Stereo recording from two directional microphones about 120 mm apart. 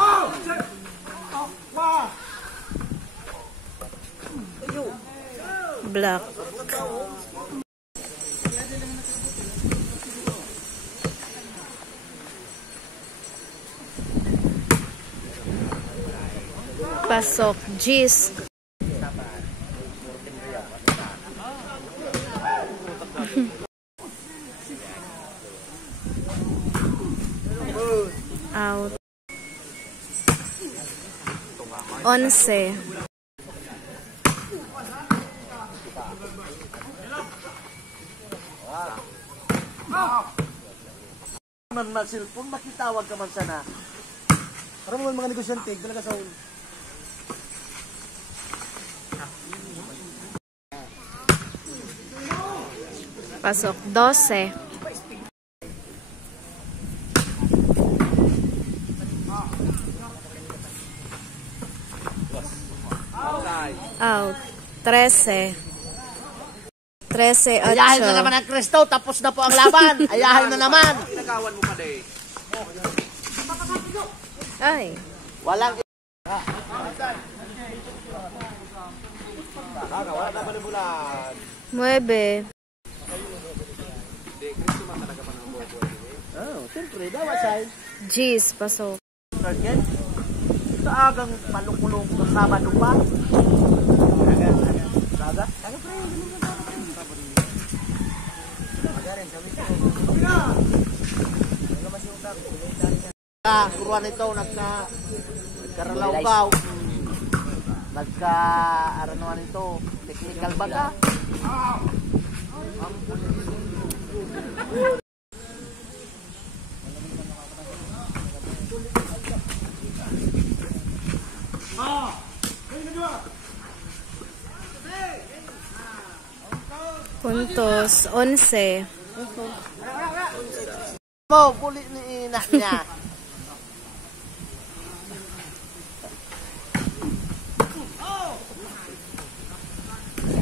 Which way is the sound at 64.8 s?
20° right (ahead or behind).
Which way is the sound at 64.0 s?
20° right (ahead or behind).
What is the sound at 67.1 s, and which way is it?
Speech, 25° right (ahead or behind).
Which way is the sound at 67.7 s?
5° right (ahead or behind).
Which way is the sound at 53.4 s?
20° right (ahead or behind).